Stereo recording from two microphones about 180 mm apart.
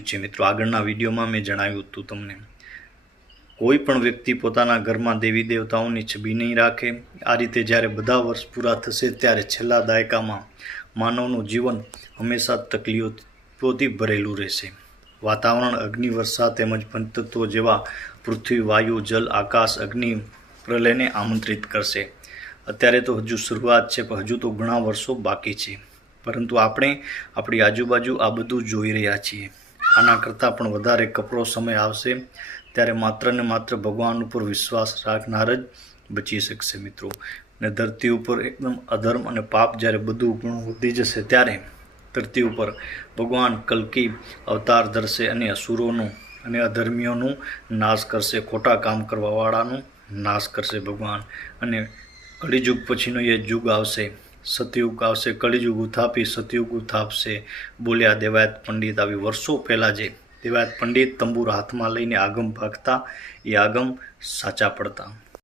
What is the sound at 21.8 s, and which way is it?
Speech, centre (ahead or behind).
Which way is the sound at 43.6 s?
Centre (ahead or behind).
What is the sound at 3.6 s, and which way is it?
Speech, 5° left (ahead or behind).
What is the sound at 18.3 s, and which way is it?
Speech, centre (ahead or behind).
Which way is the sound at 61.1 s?
10° right (ahead or behind).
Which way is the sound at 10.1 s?
Centre (ahead or behind).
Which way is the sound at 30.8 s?
10° right (ahead or behind).